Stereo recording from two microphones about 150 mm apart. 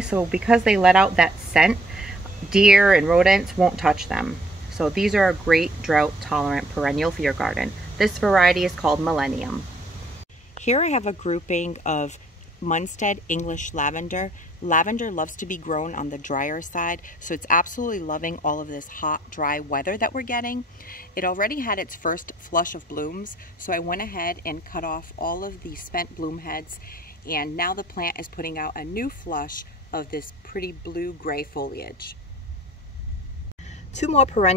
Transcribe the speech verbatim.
So because they let out that scent, deer and rodents won't touch them. So these are a great drought tolerant perennial for your garden. This variety is called Millennium. Here I have a grouping of Munstead English lavender. Lavender loves to be grown on the drier side, so it's absolutely loving all of this hot, dry weather that we're getting. It already had its first flush of blooms, so I went ahead and cut off all of the spent bloom heads, and now the plant is putting out a new flush of this pretty blue-gray foliage. Two more perennials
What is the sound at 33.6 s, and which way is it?
Speech, 50° left (ahead or behind).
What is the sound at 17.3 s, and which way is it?
Speech, 60° left (ahead or behind).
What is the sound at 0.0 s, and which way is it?
Speech, 10° right (ahead or behind).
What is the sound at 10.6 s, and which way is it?
Speech, 50° left (ahead or behind).